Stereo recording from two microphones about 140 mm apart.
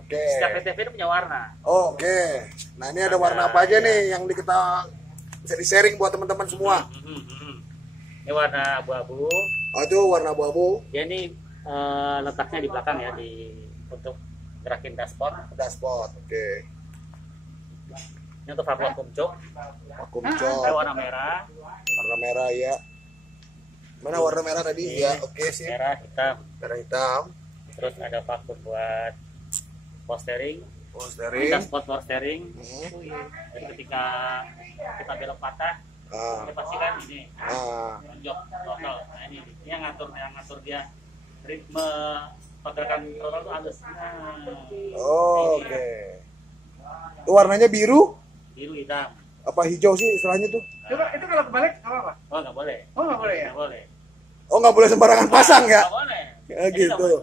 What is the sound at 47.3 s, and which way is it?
A man's voice, 15° right (ahead or behind).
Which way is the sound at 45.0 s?
15° right (ahead or behind).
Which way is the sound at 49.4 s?
15° right (ahead or behind).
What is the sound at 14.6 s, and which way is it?
Speech, 5° left (ahead or behind).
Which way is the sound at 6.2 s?
20° right (ahead or behind).